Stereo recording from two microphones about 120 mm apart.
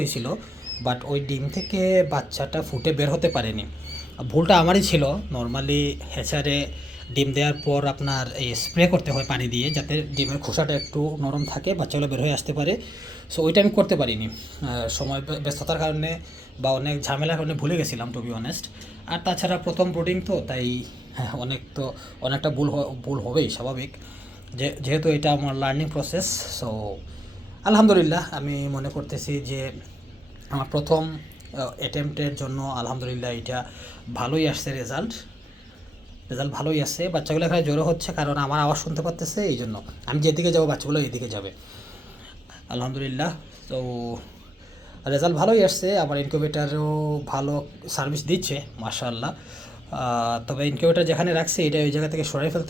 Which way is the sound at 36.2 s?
20° right (ahead or behind).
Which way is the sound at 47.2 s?
35° right (ahead or behind).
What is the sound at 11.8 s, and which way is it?
Speech, 75° right (ahead or behind).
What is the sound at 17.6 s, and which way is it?
Speech, 15° right (ahead or behind).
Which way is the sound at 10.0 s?
25° right (ahead or behind).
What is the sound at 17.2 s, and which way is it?
Speech, 10° right (ahead or behind).